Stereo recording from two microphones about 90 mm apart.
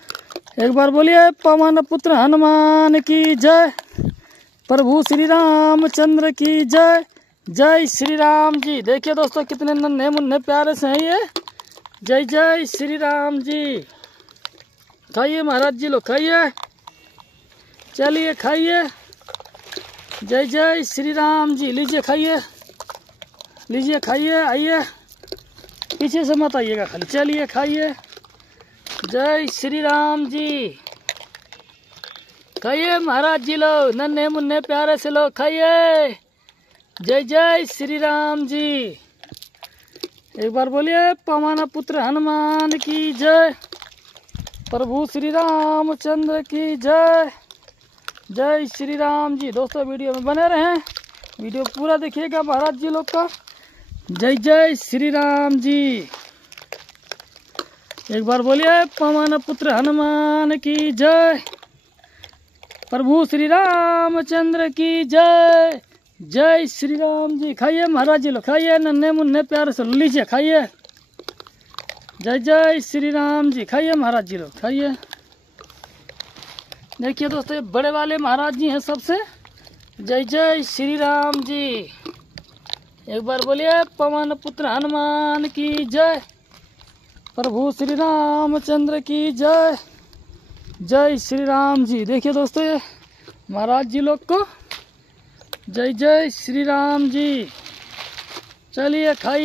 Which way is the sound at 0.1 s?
40° left (ahead or behind).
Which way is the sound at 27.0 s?
5° left (ahead or behind).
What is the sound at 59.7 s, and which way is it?
Speech, 5° left (ahead or behind).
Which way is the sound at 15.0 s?
25° left (ahead or behind).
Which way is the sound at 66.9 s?
35° left (ahead or behind).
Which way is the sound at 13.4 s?
25° left (ahead or behind).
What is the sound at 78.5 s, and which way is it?
Speech, 20° left (ahead or behind).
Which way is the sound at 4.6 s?
40° left (ahead or behind).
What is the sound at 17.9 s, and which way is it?
Speech, 20° left (ahead or behind).